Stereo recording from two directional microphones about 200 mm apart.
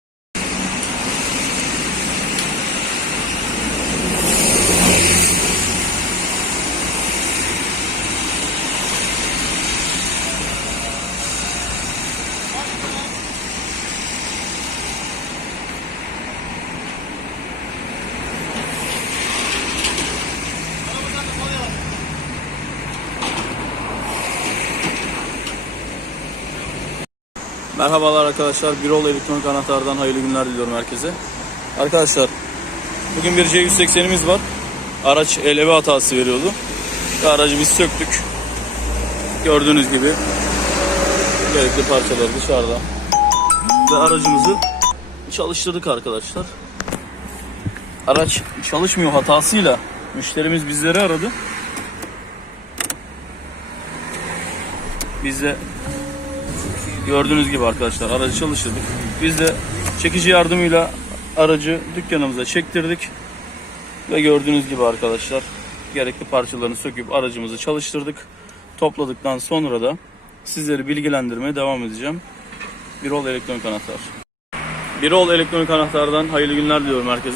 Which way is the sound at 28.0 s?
35° right (ahead or behind).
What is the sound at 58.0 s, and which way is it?
Speech, centre (ahead or behind).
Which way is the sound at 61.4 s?
5° right (ahead or behind).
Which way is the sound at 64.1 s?
5° left (ahead or behind).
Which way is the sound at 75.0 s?
5° right (ahead or behind).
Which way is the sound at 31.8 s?
15° right (ahead or behind).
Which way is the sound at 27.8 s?
10° right (ahead or behind).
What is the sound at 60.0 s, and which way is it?
Speech, centre (ahead or behind).